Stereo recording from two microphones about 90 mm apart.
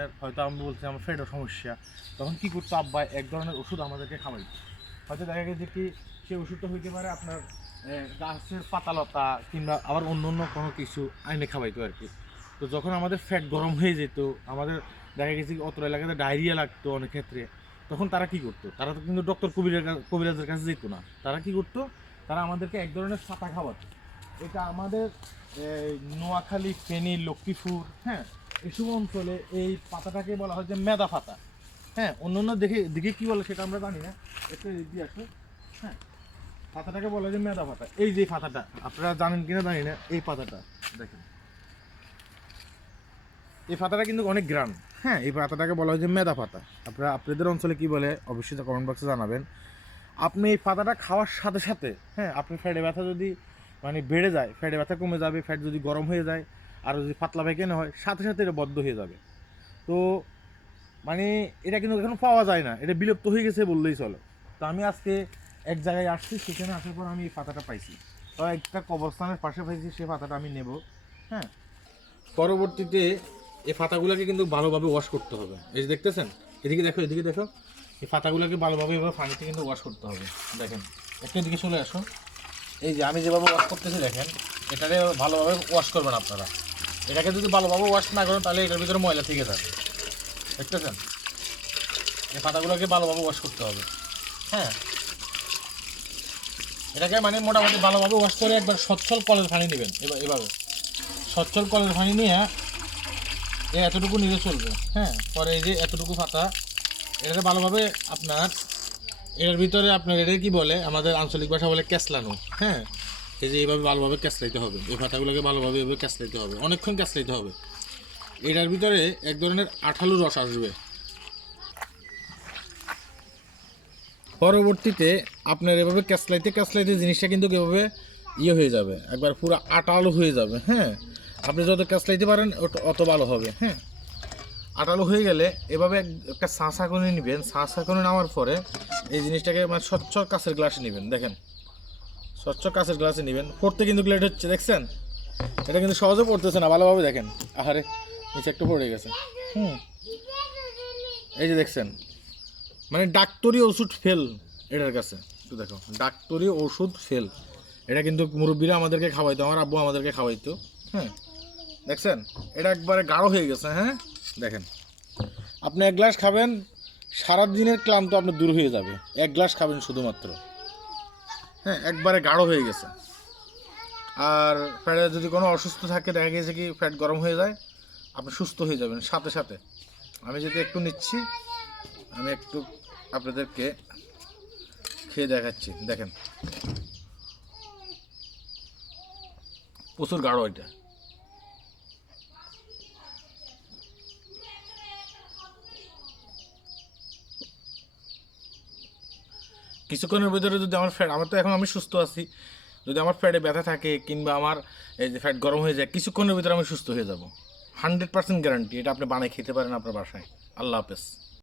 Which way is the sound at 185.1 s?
50° right (ahead or behind).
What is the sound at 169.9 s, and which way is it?
Speech, 80° right.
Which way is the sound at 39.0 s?
30° right (ahead or behind).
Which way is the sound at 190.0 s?
30° right (ahead or behind).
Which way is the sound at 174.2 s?
40° right (ahead or behind).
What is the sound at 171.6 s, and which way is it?
Speech, 60° right (ahead or behind).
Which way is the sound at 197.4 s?
5° right (ahead or behind).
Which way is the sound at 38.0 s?
15° right (ahead or behind).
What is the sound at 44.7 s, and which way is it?
Speech, 35° right (ahead or behind).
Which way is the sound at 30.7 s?
10° right (ahead or behind).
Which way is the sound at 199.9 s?
20° right (ahead or behind).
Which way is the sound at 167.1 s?
90° right.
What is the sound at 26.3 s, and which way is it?
Speech, 5° right (ahead or behind).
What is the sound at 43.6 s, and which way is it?
Speech, 15° right (ahead or behind).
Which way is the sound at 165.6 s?
90° right.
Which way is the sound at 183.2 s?
40° right (ahead or behind).